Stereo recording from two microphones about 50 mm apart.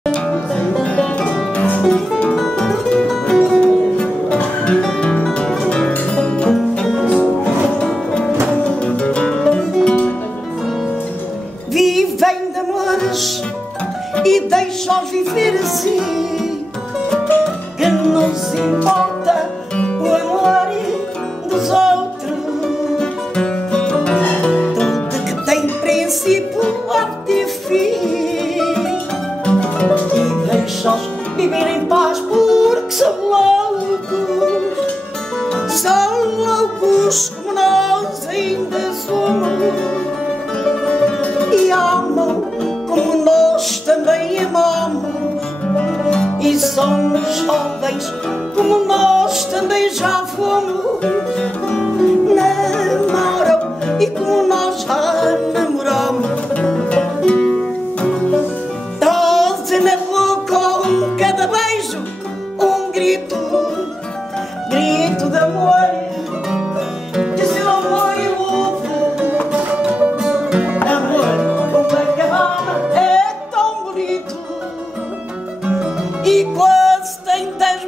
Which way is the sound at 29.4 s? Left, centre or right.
Left.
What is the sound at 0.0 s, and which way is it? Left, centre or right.
Music, centre.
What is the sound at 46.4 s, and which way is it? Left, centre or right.
Music, centre.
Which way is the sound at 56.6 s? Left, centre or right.
Centre.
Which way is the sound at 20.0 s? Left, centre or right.
Centre.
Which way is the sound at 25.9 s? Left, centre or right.
Centre.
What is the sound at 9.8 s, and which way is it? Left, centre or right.
Music, left.